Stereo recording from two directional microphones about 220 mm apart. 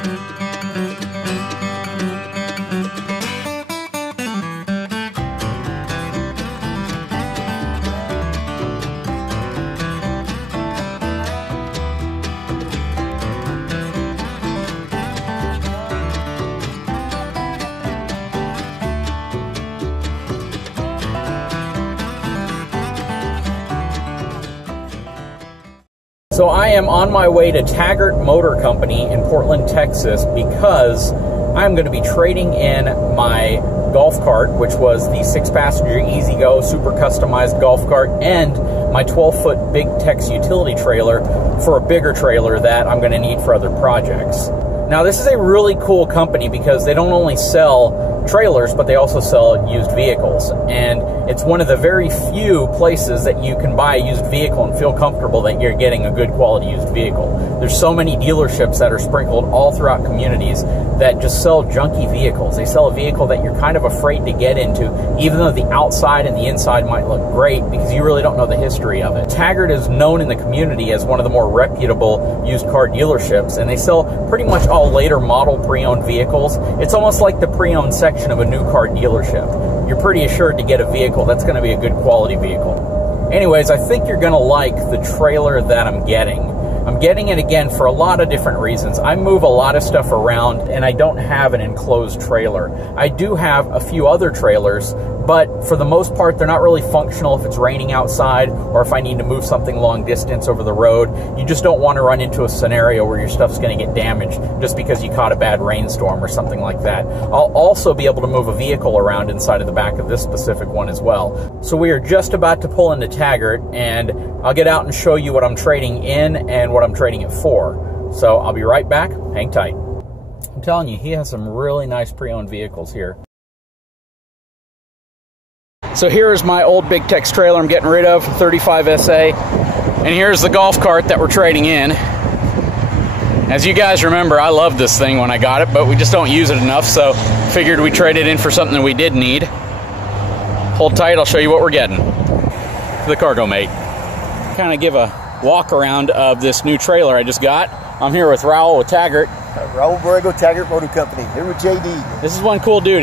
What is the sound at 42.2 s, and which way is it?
Speech, 5° left (ahead or behind).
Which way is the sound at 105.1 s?
5° left (ahead or behind).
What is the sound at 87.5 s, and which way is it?
Speech, 5° left (ahead or behind).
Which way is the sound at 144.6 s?
30° right (ahead or behind).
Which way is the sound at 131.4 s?
5° right (ahead or behind).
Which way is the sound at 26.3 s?
5° left (ahead or behind).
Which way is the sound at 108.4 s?
5° left (ahead or behind).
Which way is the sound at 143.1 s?
Centre (ahead or behind).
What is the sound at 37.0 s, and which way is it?
Speech, 5° left (ahead or behind).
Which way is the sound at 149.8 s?
10° left (ahead or behind).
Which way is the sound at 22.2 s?
Centre (ahead or behind).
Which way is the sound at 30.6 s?
5° left (ahead or behind).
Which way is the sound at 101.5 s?
5° left (ahead or behind).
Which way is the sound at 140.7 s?
Centre (ahead or behind).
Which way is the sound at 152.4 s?
30° right (ahead or behind).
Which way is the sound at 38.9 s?
5° left (ahead or behind).